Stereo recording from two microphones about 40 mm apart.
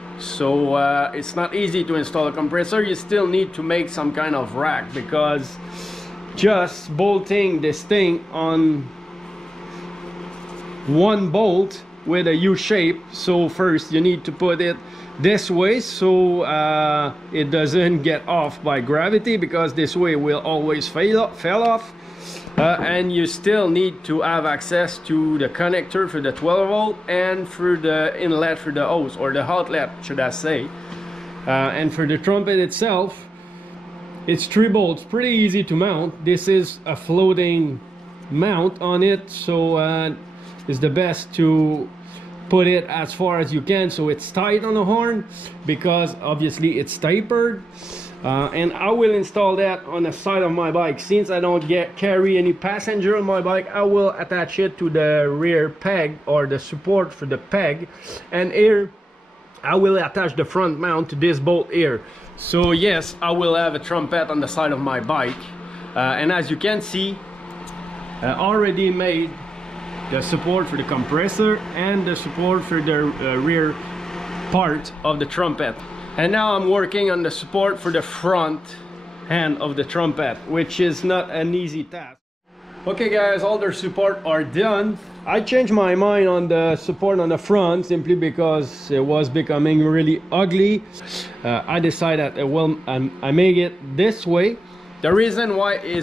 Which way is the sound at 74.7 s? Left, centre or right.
Centre.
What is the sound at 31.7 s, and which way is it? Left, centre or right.
Speech, right.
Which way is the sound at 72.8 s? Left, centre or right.
Centre.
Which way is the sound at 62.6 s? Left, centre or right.
Centre.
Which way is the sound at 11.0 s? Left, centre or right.
Centre.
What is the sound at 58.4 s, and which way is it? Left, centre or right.
Speech, right.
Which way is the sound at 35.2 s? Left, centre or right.
Left.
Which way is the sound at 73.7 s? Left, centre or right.
Centre.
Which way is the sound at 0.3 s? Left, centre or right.
Centre.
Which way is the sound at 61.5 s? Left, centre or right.
Right.